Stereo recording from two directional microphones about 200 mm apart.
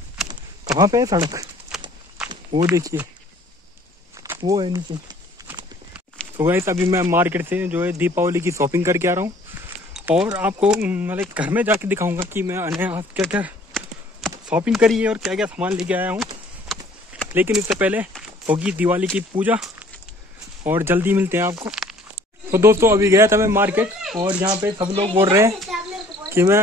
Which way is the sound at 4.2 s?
15° right (ahead or behind).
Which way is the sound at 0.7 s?
15° right (ahead or behind).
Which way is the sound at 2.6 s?
15° right (ahead or behind).